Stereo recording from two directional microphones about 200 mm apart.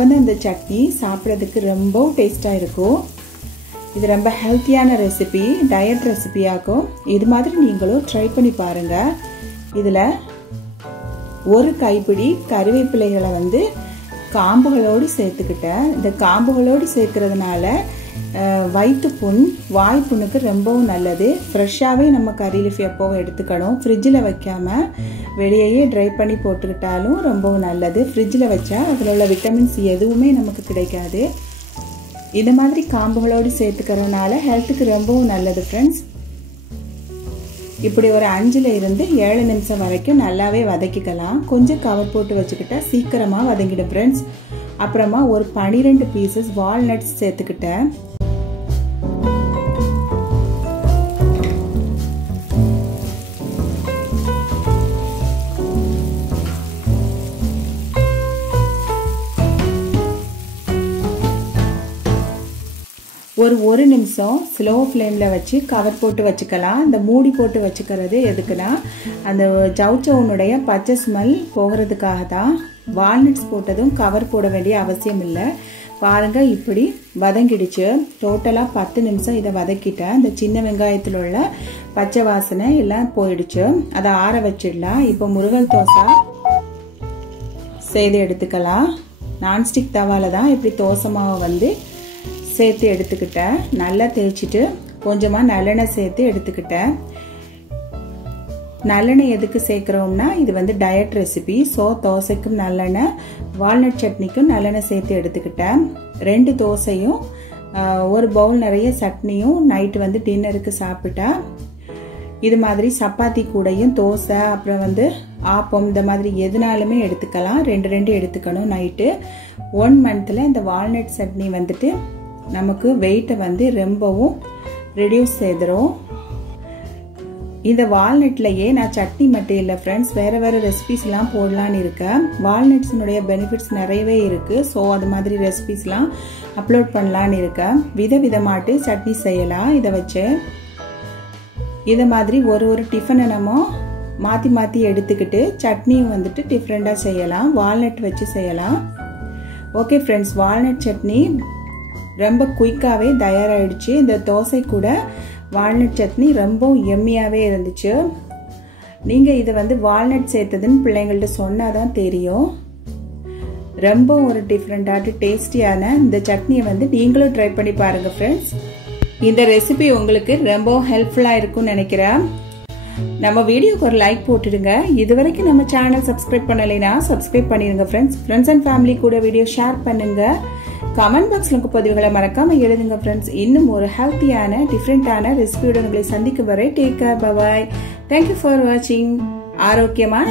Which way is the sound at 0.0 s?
35° left (ahead or behind).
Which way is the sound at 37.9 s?
35° left (ahead or behind).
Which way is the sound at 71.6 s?
35° left (ahead or behind).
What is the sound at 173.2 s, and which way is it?
A woman's voice, 35° left (ahead or behind).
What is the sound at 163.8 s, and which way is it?
Speech, 35° left (ahead or behind).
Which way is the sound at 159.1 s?
40° left (ahead or behind).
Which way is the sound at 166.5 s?
40° left (ahead or behind).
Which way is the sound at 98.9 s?
35° left (ahead or behind).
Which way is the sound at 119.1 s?
35° left (ahead or behind).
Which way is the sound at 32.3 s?
35° left (ahead or behind).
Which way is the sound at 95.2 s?
35° left (ahead or behind).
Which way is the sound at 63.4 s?
35° left (ahead or behind).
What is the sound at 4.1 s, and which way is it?
Speech, 35° left (ahead or behind).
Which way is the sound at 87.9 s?
30° left (ahead or behind).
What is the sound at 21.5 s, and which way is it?
Speech, 35° left (ahead or behind).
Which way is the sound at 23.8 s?
35° left (ahead or behind).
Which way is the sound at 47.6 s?
35° left (ahead or behind).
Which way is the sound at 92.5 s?
35° left (ahead or behind).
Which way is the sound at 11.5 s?
35° left (ahead or behind).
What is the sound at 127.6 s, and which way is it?
A woman's voice, 35° left (ahead or behind).